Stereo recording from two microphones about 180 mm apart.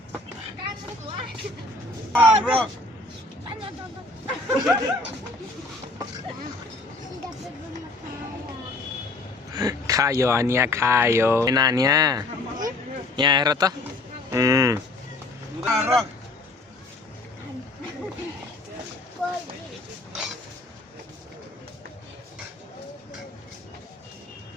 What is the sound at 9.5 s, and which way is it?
Speech, 20° right (ahead or behind).